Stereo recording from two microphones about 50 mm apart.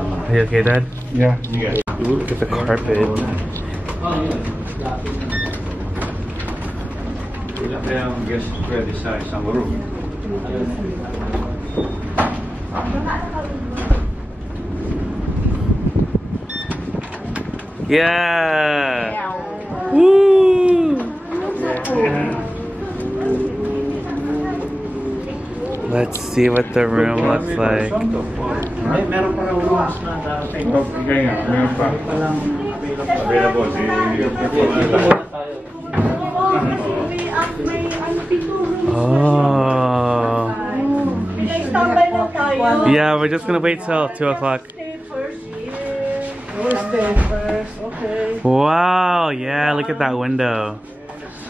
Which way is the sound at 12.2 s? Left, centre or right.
Right.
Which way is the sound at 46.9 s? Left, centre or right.
Right.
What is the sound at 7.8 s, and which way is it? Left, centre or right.
Speech, right.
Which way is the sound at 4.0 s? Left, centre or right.
Right.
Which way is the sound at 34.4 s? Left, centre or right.
Right.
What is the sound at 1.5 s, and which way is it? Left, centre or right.
Speech, right.